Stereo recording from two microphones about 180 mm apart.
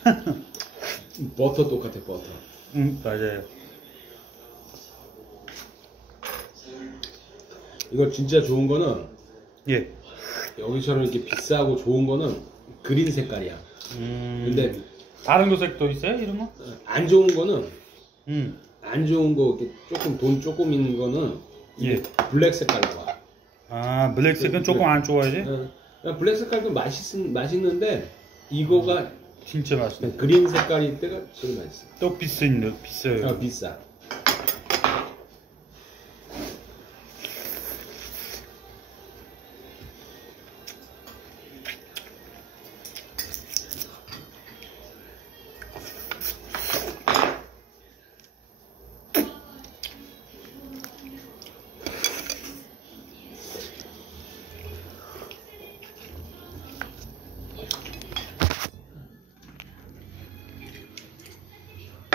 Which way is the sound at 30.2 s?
40° left (ahead or behind).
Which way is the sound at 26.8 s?
40° left (ahead or behind).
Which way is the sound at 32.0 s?
15° left (ahead or behind).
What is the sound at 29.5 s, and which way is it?
Speech, 15° left (ahead or behind).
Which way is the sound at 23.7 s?
15° left (ahead or behind).